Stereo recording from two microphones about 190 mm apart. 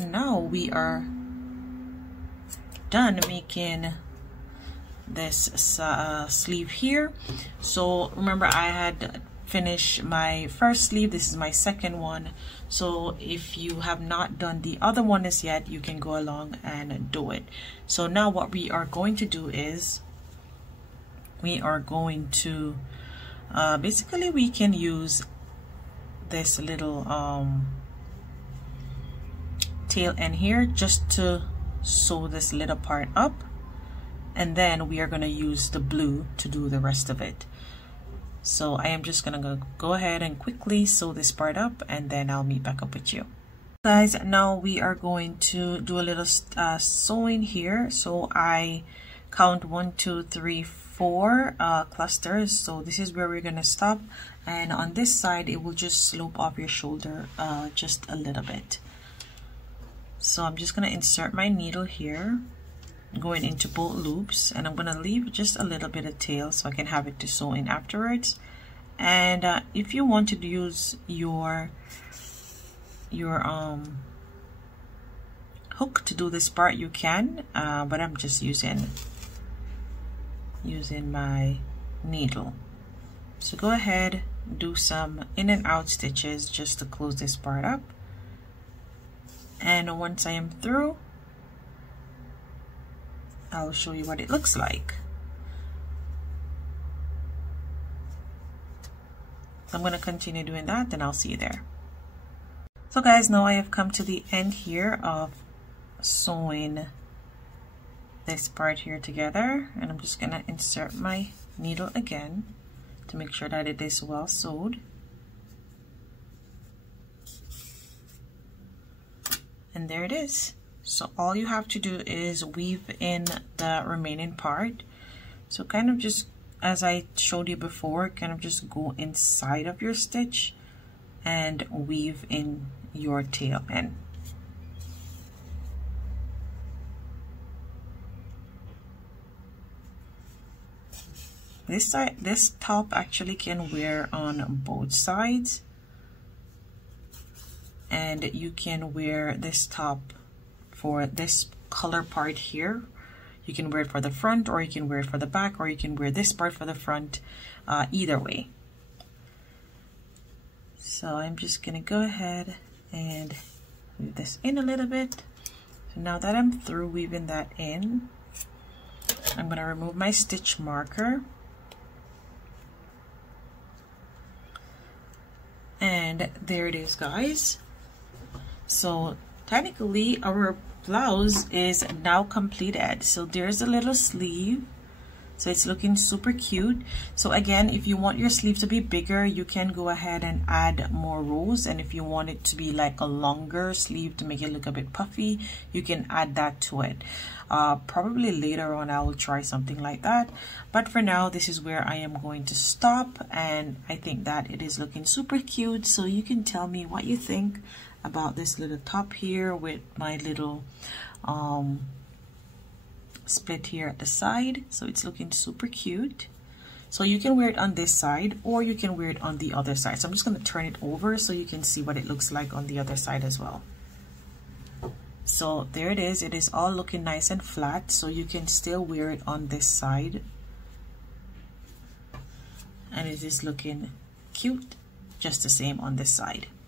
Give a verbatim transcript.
Now we are done making this uh, sleeve here. So remember, I had finished my first sleeve. This is my second one. So if you have not done the other one as yet, you can go along and do it. So now what we are going to do is we are going to uh, basically we can use this little um, tail end here just to sew this little part up, and then we are going to use the blue to do the rest of it. So I am just gonna go ahead and quickly sew this part up, and then I'll meet back up with you guys. Now we are going to do a little uh, sewing here. So I count one two three four uh, clusters, so this is where we're gonna stop, and on this side it will just slope off your shoulder uh, just a little bit. So I'm just gonna insert my needle here, going into both loops, and I'm gonna leave just a little bit of tail so I can have it to sew in afterwards. And uh, if you want to use your your um hook to do this part, you can, uh, but I'm just using using my needle. So go ahead, do some in and out stitches just to close this part up, and once I am through, I'll show you what it looks like. I'm going to continue doing that, then I'll see you there. So guys, now I have come to the end here of sewing this part here together, and I'm just going to insert my needle again to make sure that it is well sewed. And there it is. So all you have to do is weave in the remaining part. So kind of just, as I showed you before, kind of just go inside of your stitch and weave in your tail end. This side, this top actually can wear on both sides, and you can wear this top for this color part here. You can wear it for the front, or you can wear it for the back, or you can wear this part for the front, uh, either way. So I'm just gonna go ahead and weave this in a little bit. So now that I'm through weaving that in, I'm gonna remove my stitch marker, and there it is, guys. So technically our blouse is now completed. So there's a little sleeve, so it's looking super cute. So again, if you want your sleeve to be bigger, you can go ahead and add more rows, and if you want it to be like a longer sleeve to make it look a bit puffy, you can add that to it. Uh, probably later on I will try something like that, but for now this is where I am going to stop, and I think that it is looking super cute. So you can tell me what you think about this little top here with my little um, split here at the side. So it's looking super cute. So you can wear it on this side, or you can wear it on the other side. So I'm just going to turn it over so you can see what it looks like on the other side as well. So there it is. It is all looking nice and flat, so you can still wear it on this side, and it is looking cute just the same on this side.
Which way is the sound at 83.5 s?
5° left (ahead or behind).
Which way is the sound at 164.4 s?
Centre (ahead or behind).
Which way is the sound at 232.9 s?
10° left (ahead or behind).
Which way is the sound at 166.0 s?
10° left (ahead or behind).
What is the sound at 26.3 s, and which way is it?
A woman's voice, 10° left (ahead or behind).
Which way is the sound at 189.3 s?
15° left (ahead or behind).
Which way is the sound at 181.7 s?
Centre (ahead or behind).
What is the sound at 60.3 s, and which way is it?
Speech, 5° left (ahead or behind).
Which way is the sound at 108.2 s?
5° left (ahead or behind).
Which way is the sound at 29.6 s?
10° left (ahead or behind).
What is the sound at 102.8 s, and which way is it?
Speech, 10° left (ahead or behind).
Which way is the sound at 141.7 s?
10° left (ahead or behind).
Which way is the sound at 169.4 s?
5° left (ahead or behind).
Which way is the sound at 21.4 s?
10° left (ahead or behind).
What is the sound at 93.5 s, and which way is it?
Speech, 15° left (ahead or behind).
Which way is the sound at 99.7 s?
10° left (ahead or behind).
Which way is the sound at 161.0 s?
10° left (ahead or behind).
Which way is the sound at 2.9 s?
5° right (ahead or behind).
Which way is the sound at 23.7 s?
5° left (ahead or behind).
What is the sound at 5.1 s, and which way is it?
Speech, 5° left (ahead or behind).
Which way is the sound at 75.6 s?
5° left (ahead or behind).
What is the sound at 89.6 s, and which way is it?
Speech, 10° left (ahead or behind).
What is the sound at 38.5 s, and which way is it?
Speech, 5° left (ahead or behind).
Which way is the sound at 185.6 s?
10° left (ahead or behind).